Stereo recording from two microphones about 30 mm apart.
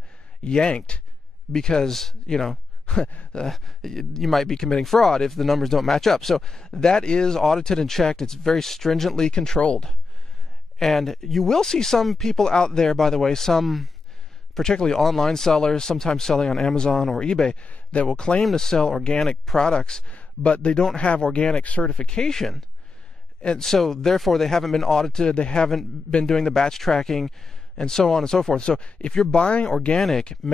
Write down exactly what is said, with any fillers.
yanked because, you know, uh, you might be committing fraud if the numbers don't match up. So that is audited and checked. It's very stringently controlled. And you will see some people out there, by the way, some particularly online sellers, sometimes selling on Amazon or eBay, that will claim to sell organic products, but they don't have organic certification. And so therefore they haven't been audited, they haven't been doing the batch tracking, and so on and so forth. So if you're buying organic,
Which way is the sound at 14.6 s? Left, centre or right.
Left.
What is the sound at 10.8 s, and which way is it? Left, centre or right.
Speech, centre.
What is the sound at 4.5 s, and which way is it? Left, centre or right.
Speech, centre.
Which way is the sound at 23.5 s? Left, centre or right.
Centre.